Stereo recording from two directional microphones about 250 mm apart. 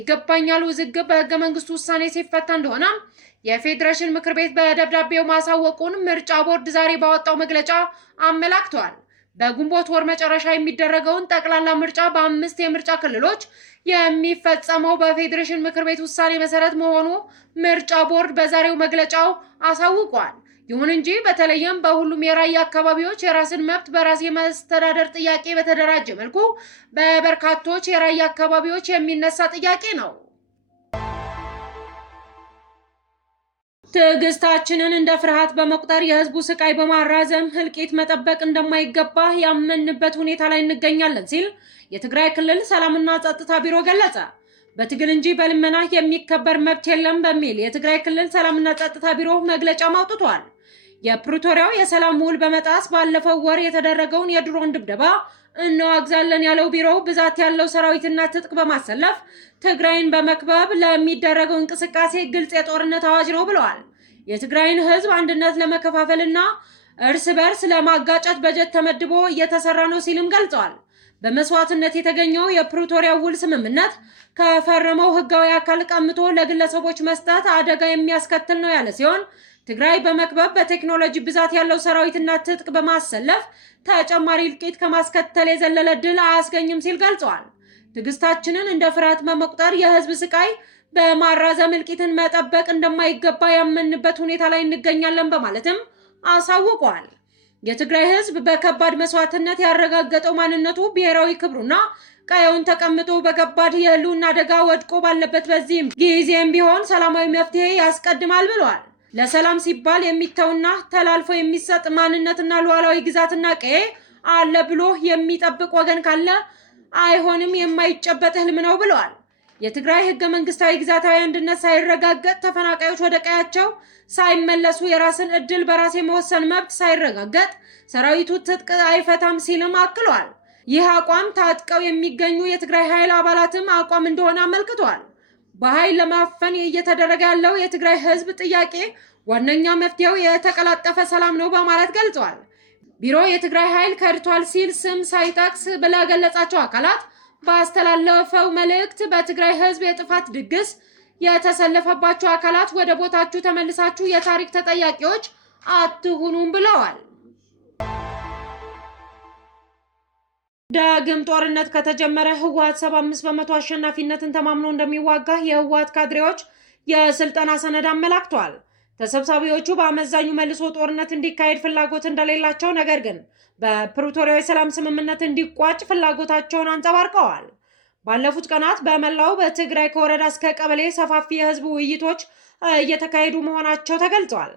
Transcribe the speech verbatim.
ይገባኛል ውዝግብ በህገ መንግስቱ ውሳኔ ሲፈታ እንደሆነ የፌዴሬሽን ምክር ቤት በደብዳቤው ማሳወቁን ምርጫ ቦርድ ዛሬ ባወጣው መግለጫ አመላክቷል። በግንቦት ወር መጨረሻ የሚደረገውን ጠቅላላ ምርጫ በአምስት የምርጫ ክልሎች የሚፈጸመው በፌዴሬሽን ምክር ቤት ውሳኔ መሰረት መሆኑ ምርጫ ቦርድ በዛሬው መግለጫው አሳውቋል። ይሁን እንጂ በተለይም በሁሉም የራያ አካባቢዎች የራስን መብት በራስ የማስተዳደር ጥያቄ በተደራጀ መልኩ በበርካቶች የራያ አካባቢዎች የሚነሳ ጥያቄ ነው። ትዕግስታችንን እንደ ፍርሃት በመቁጠር የህዝቡ ስቃይ በማራዘም ህልቂት መጠበቅ እንደማይገባ ያመንበት ሁኔታ ላይ እንገኛለን ሲል የትግራይ ክልል ሰላምና ጸጥታ ቢሮ ገለጸ። በትግል እንጂ በልመና የሚከበር መብት የለም በሚል የትግራይ ክልል ሰላምና ጸጥታ ቢሮ መግለጫ አውጥቷል። የፕሪቶሪያው የሰላም ውል በመጣስ ባለፈው ወር የተደረገውን የድሮን ድብደባ እናወግዛለን ያለው ቢሮው ብዛት ያለው ሰራዊትና ትጥቅ በማሰለፍ ትግራይን በመክበብ ለሚደረገው እንቅስቃሴ ግልጽ የጦርነት አዋጅ ነው ብለዋል። የትግራይን ህዝብ አንድነት ለመከፋፈልና እርስ በርስ ለማጋጨት በጀት ተመድቦ እየተሰራ ነው ሲልም ገልጸዋል። በመስዋዕትነት የተገኘው የፕሪቶሪያ ውል ስምምነት ከፈረመው ህጋዊ አካል ቀምቶ ለግለሰቦች መስጠት አደጋ የሚያስከትል ነው ያለ ሲሆን ትግራይ በመክበብ በቴክኖሎጂ ብዛት ያለው ሰራዊትና ትጥቅ በማሰለፍ ተጨማሪ እልቂት ከማስከተል የዘለለ ድል አያስገኝም ሲል ገልጸዋል። ትዕግስታችንን እንደ ፍርሃት በመቁጠር የህዝብ ስቃይ በማራዘም እልቂትን መጠበቅ እንደማይገባ ያመንበት ሁኔታ ላይ እንገኛለን በማለትም አሳውቋል። የትግራይ ህዝብ በከባድ መስዋዕትነት ያረጋገጠው ማንነቱ ብሔራዊ ክብሩና ቀየውን ተቀምጦ በከባድ የህልውና አደጋ ወድቆ ባለበት በዚህም ጊዜም ቢሆን ሰላማዊ መፍትሄ ያስቀድማል ብለዋል። ለሰላም ሲባል የሚተውና ተላልፎ የሚሰጥ ማንነትና ሉዓላዊ ግዛትና ቀዬ አለ ብሎ የሚጠብቅ ወገን ካለ አይሆንም፣ የማይጨበጥ ህልም ነው ብለዋል። የትግራይ ህገ መንግስታዊ ግዛታዊ አንድነት ሳይረጋገጥ ተፈናቃዮች ወደ ቀያቸው ሳይመለሱ የራስን እድል በራስ የመወሰን መብት ሳይረጋገጥ ሰራዊቱ ትጥቅ አይፈታም ሲልም አክሏል። ይህ አቋም ታጥቀው የሚገኙ የትግራይ ኃይል አባላትም አቋም እንደሆነ አመልክቷል። በኃይል ለማፈን እየተደረገ ያለው የትግራይ ህዝብ ጥያቄ ዋነኛ መፍትሄው የተቀላጠፈ ሰላም ነው በማለት ገልጿል። ቢሮ የትግራይ ኃይል ከድቷል ሲል ስም ሳይጠቅስ በለገለጻቸው አካላት ባስተላለፈው መልእክት በትግራይ ህዝብ የጥፋት ድግስ የተሰለፈባቸው አካላት ወደ ቦታችሁ ተመልሳችሁ የታሪክ ተጠያቂዎች አትሁኑም ብለዋል። ዳግም ጦርነት ከተጀመረ ህወሓት ሰባ አምስት በመቶ አሸናፊነትን ተማምኖ እንደሚዋጋ የህወሓት ካድሬዎች የስልጠና ሰነድ አመላክቷል። ተሰብሳቢዎቹ በአመዛኙ መልሶ ጦርነት እንዲካሄድ ፍላጎት እንደሌላቸው፣ ነገር ግን በፕሪቶሪያው የሰላም ስምምነት እንዲቋጭ ፍላጎታቸውን አንጸባርቀዋል። ባለፉት ቀናት በመላው በትግራይ ከወረዳ እስከ ቀበሌ ሰፋፊ የህዝብ ውይይቶች እየተካሄዱ መሆናቸው ተገልጿል።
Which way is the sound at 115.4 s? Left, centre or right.
Right.